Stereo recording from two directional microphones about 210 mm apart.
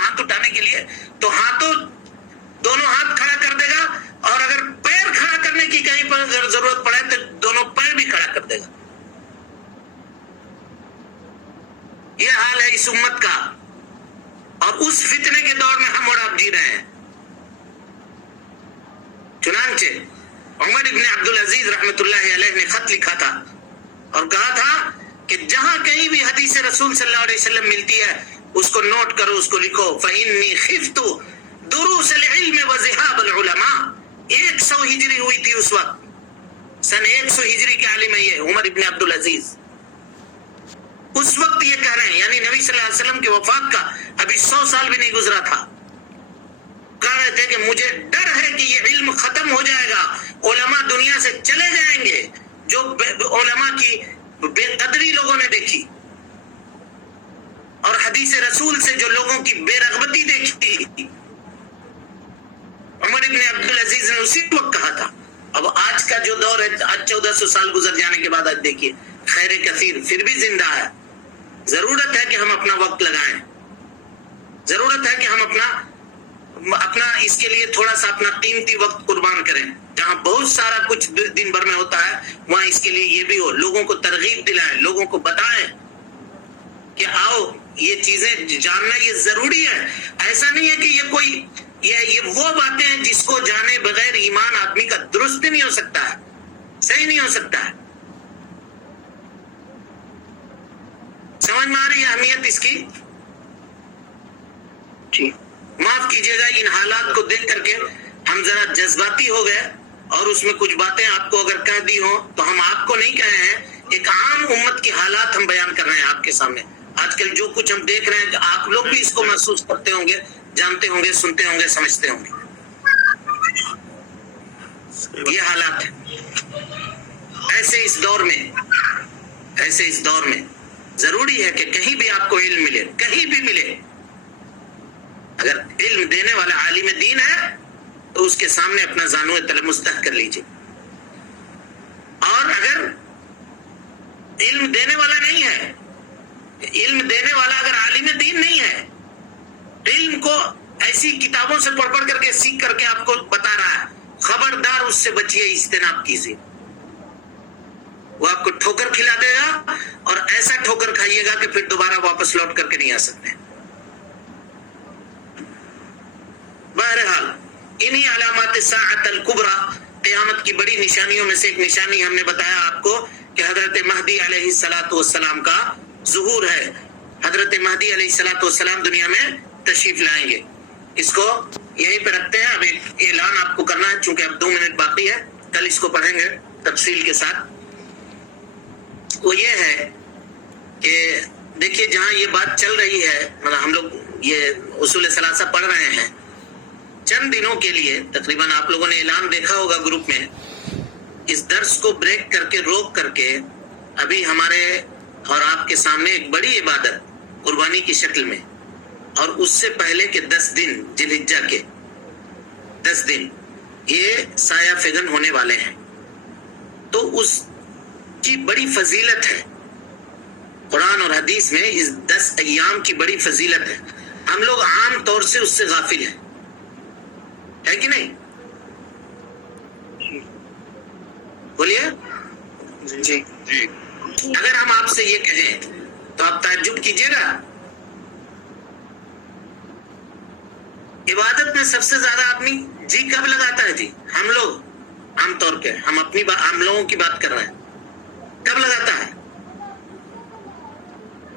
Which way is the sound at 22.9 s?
60° left (ahead or behind).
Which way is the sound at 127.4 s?
60° left (ahead or behind).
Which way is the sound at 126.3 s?
60° left (ahead or behind).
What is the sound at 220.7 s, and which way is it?
A man's voice, 65° left (ahead or behind).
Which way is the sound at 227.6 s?
65° left (ahead or behind).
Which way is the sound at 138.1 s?
55° left (ahead or behind).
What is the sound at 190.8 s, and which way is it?
A man's voice, 55° left (ahead or behind).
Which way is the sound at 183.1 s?
60° left (ahead or behind).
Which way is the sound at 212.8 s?
65° left (ahead or behind).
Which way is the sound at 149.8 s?
60° left (ahead or behind).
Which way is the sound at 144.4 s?
60° left (ahead or behind).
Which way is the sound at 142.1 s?
55° left (ahead or behind).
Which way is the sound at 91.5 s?
60° left (ahead or behind).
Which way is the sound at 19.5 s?
60° left (ahead or behind).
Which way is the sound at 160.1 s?
60° left (ahead or behind).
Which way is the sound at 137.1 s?
55° left (ahead or behind).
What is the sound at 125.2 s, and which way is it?
A man's voice, 55° left (ahead or behind).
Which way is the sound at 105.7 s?
55° left (ahead or behind).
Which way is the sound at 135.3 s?
55° left (ahead or behind).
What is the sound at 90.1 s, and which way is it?
Speech, 90° left.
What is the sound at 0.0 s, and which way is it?
A woman's voice, 55° left (ahead or behind).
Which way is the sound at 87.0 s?
60° left (ahead or behind).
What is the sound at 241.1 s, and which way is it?
A woman's voice, 65° left (ahead or behind).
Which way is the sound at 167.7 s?
60° left (ahead or behind).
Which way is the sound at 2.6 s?
55° left (ahead or behind).